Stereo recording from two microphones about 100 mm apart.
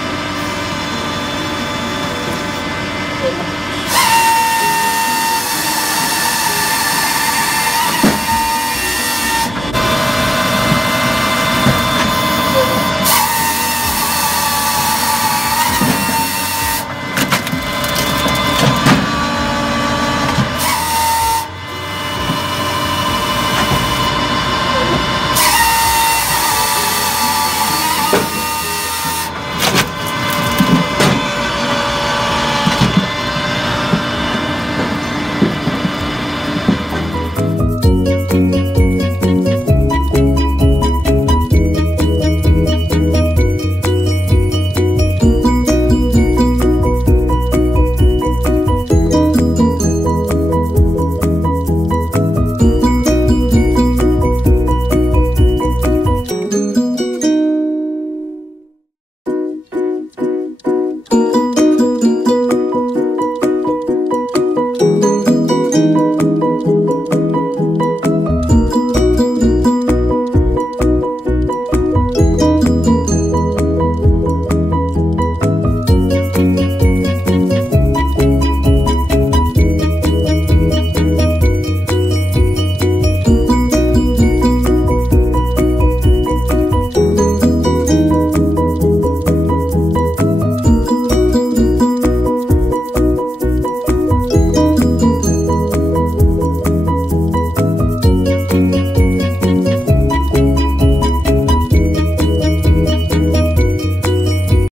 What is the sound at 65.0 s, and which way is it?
Music, 5° left (ahead or behind).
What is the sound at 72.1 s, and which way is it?
Music, centre (ahead or behind).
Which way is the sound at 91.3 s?
5° left (ahead or behind).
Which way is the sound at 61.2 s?
5° left (ahead or behind).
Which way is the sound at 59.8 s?
15° right (ahead or behind).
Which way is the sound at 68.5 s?
5° left (ahead or behind).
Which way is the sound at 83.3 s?
5° left (ahead or behind).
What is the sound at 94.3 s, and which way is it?
Music, centre (ahead or behind).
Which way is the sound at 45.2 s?
5° left (ahead or behind).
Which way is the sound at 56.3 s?
5° left (ahead or behind).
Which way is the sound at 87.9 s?
Centre (ahead or behind).